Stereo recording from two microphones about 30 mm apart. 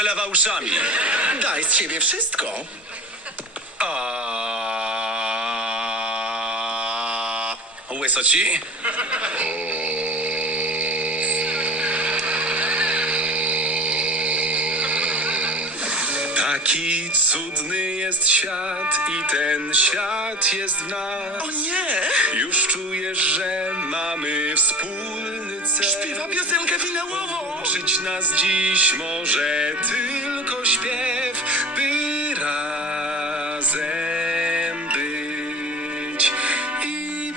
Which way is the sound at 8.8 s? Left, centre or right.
Right.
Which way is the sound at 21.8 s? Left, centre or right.
Right.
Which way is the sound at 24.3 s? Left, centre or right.
Right.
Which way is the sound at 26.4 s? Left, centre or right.
Right.